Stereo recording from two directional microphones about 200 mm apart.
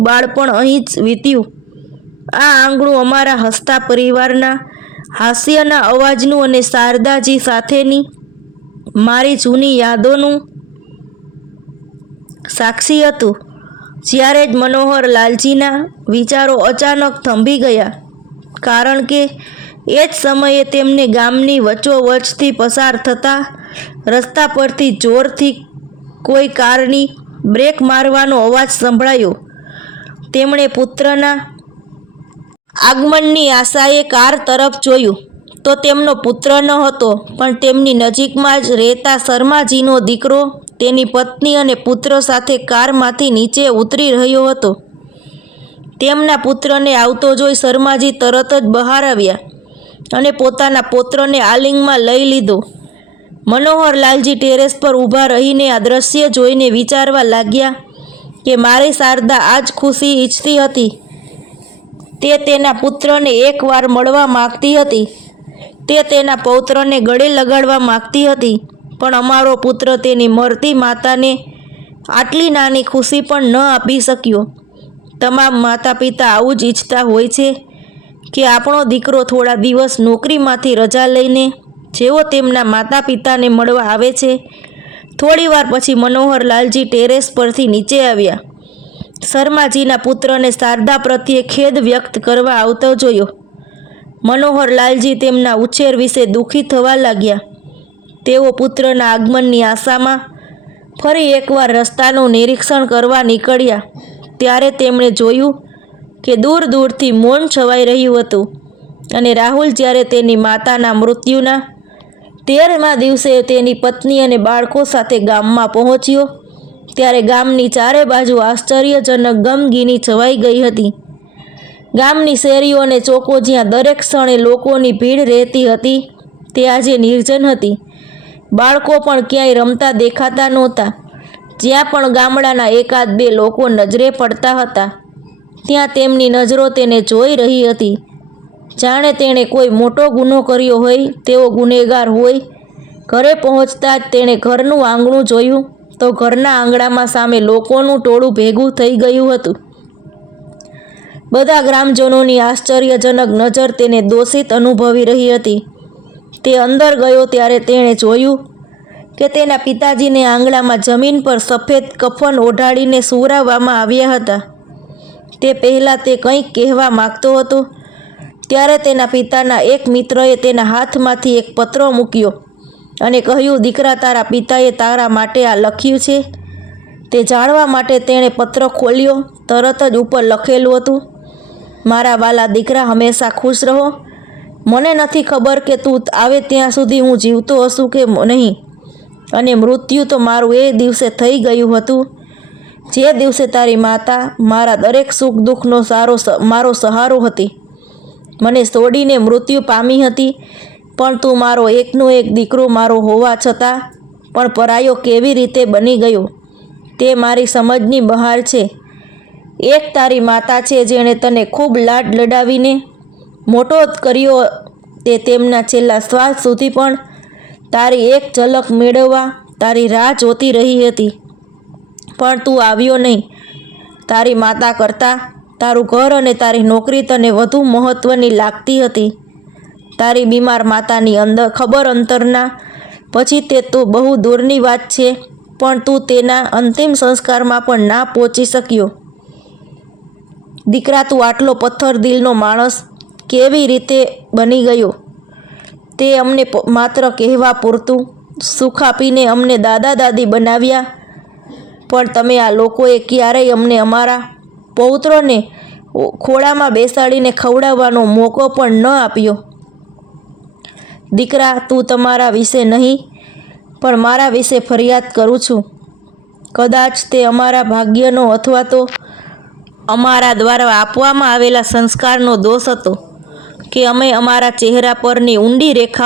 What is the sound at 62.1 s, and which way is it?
A man's voice, 30° right (ahead or behind).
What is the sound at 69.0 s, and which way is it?
Speech, 30° right (ahead or behind).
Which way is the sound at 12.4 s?
45° right (ahead or behind).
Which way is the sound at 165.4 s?
25° right (ahead or behind).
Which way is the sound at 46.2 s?
30° right (ahead or behind).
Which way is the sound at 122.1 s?
25° right (ahead or behind).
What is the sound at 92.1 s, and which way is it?
A man's voice, 30° right (ahead or behind).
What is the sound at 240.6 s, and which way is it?
Speech, 20° right (ahead or behind).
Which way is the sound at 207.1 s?
25° right (ahead or behind).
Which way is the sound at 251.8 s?
25° right (ahead or behind).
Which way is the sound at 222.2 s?
25° right (ahead or behind).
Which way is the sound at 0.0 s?
50° right (ahead or behind).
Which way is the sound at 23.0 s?
45° right (ahead or behind).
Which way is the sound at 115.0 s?
30° right (ahead or behind).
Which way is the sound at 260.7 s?
20° right (ahead or behind).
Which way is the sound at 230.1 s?
25° right (ahead or behind).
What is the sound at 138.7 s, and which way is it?
Speech, 25° right (ahead or behind).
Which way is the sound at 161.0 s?
25° right (ahead or behind).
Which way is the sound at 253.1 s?
25° right (ahead or behind).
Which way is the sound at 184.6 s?
20° right (ahead or behind).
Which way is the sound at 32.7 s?
25° right (ahead or behind).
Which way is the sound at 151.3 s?
20° right (ahead or behind).